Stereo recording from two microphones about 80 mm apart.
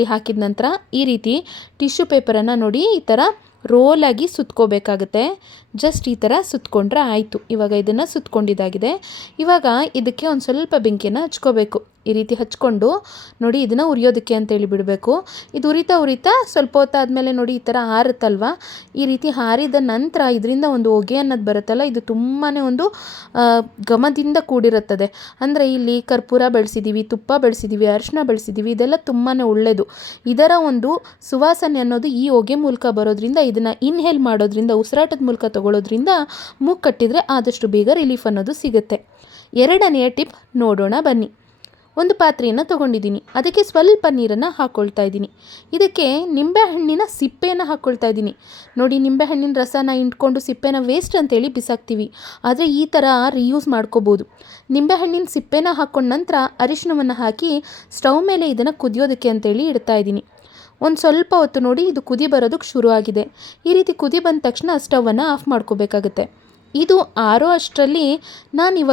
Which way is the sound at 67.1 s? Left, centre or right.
Left.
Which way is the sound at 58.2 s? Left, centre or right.
Left.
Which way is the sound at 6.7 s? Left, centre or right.
Left.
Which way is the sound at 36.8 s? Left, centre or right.
Left.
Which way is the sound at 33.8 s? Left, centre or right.
Left.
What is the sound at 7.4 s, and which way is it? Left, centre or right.
Speech, left.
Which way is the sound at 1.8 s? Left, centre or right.
Left.